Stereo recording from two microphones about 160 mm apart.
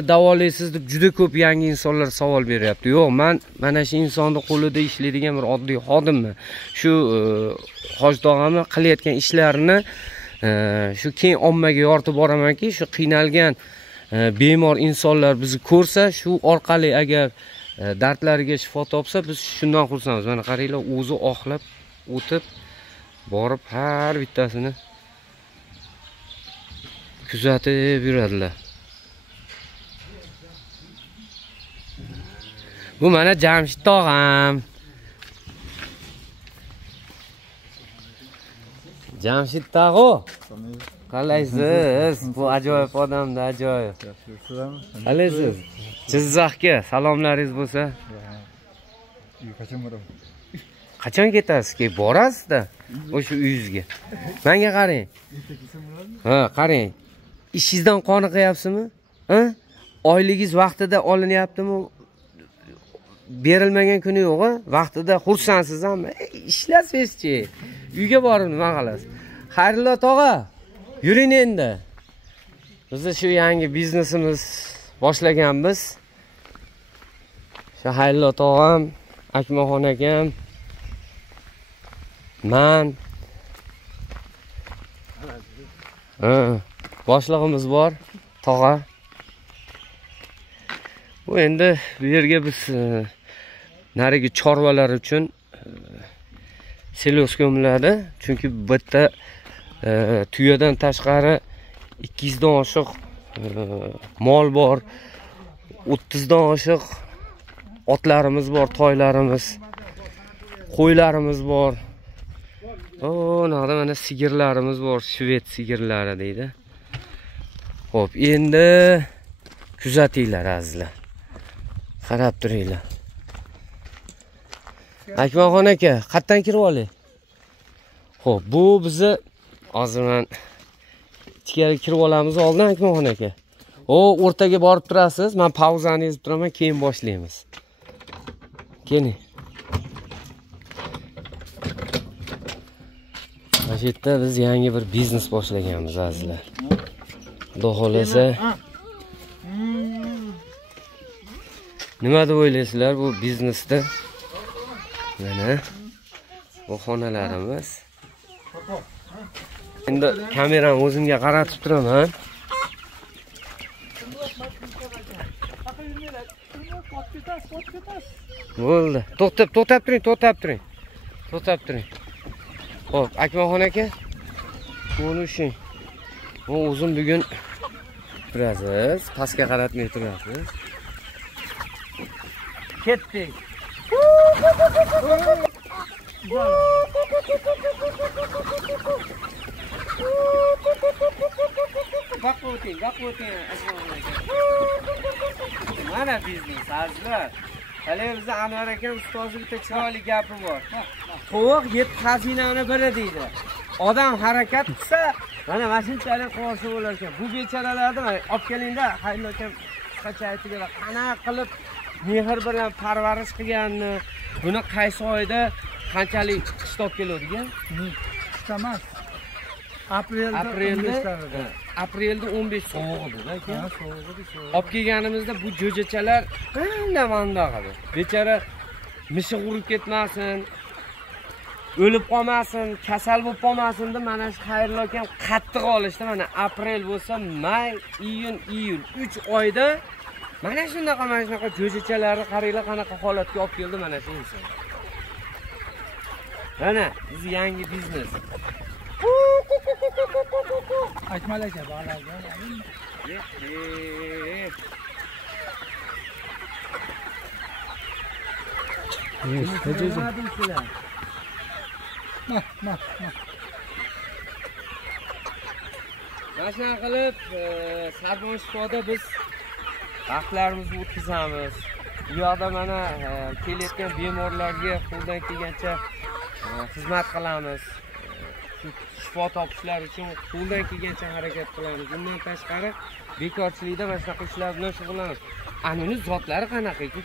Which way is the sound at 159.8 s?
10° left (ahead or behind).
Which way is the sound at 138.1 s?
5° left (ahead or behind).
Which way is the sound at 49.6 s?
35° left (ahead or behind).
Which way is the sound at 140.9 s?
5° left (ahead or behind).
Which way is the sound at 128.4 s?
45° left (ahead or behind).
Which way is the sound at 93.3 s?
20° left (ahead or behind).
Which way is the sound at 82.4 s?
30° left (ahead or behind).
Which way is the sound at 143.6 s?
25° left (ahead or behind).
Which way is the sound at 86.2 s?
25° left (ahead or behind).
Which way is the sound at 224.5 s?
Centre (ahead or behind).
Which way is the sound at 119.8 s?
5° left (ahead or behind).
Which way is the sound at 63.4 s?
20° left (ahead or behind).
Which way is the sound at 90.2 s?
5° left (ahead or behind).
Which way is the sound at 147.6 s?
45° left (ahead or behind).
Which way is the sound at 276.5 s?
5° left (ahead or behind).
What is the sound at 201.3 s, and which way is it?
Speech, 10° right (ahead or behind).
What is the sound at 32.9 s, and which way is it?
Speech, 5° left (ahead or behind).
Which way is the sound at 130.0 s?
15° left (ahead or behind).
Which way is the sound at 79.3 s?
40° left (ahead or behind).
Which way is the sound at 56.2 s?
30° left (ahead or behind).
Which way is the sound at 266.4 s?
75° right (ahead or behind).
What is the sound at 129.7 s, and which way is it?
Speech, 25° left (ahead or behind).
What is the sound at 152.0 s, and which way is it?
Speech, 10° left (ahead or behind).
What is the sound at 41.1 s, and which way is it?
Speech, 25° right (ahead or behind).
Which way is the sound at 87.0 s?
30° left (ahead or behind).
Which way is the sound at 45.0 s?
65° right (ahead or behind).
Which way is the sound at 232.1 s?
10° left (ahead or behind).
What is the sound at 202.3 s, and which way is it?
Speech, 30° left (ahead or behind).